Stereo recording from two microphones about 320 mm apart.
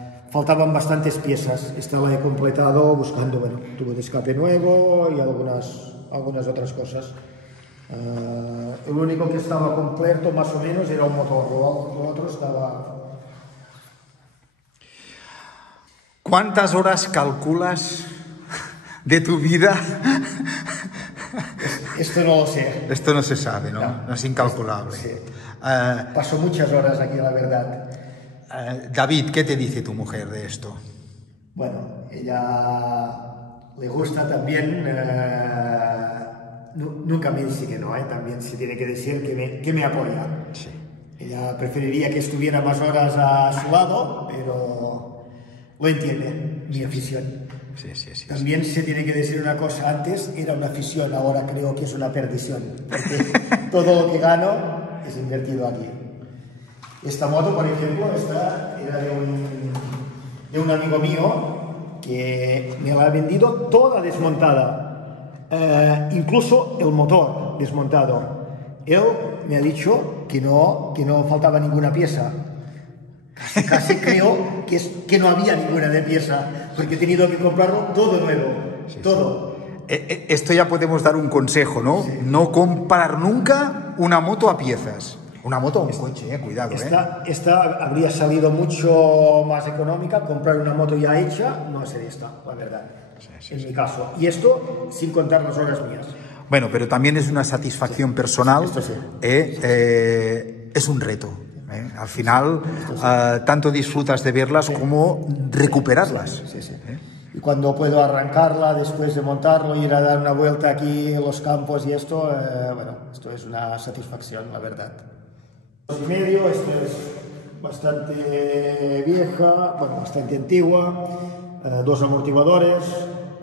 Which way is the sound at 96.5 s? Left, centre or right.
Centre.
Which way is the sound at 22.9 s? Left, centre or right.
Centre.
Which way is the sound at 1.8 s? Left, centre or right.
Right.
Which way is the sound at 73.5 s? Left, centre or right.
Centre.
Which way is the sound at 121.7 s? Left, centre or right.
Right.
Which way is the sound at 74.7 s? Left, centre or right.
Left.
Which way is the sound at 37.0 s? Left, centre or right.
Left.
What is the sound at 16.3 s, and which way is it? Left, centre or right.
A man's voice, centre.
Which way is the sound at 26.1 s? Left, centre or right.
Left.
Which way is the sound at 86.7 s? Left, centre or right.
Left.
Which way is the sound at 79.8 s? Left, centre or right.
Centre.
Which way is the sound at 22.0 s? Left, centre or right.
Left.